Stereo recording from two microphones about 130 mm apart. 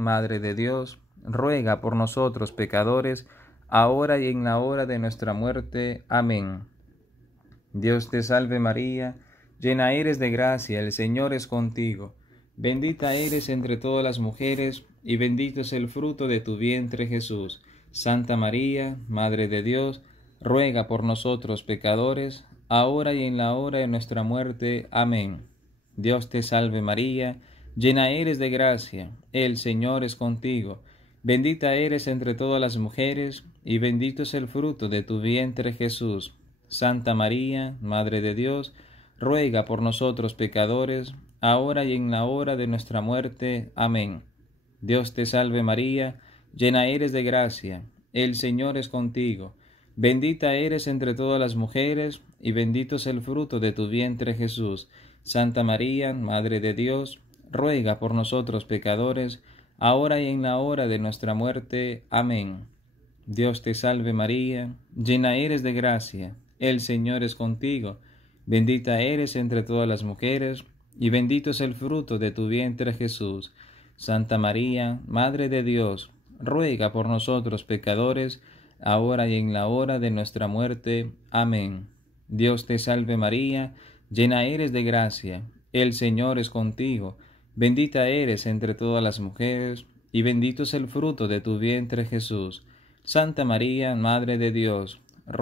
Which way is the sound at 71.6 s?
50° left (ahead or behind).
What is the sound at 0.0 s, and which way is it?
Speech, 20° left (ahead or behind).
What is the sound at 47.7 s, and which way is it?
Speech, 55° left (ahead or behind).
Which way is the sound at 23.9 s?
45° left (ahead or behind).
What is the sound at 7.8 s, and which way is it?
Speech, 25° left (ahead or behind).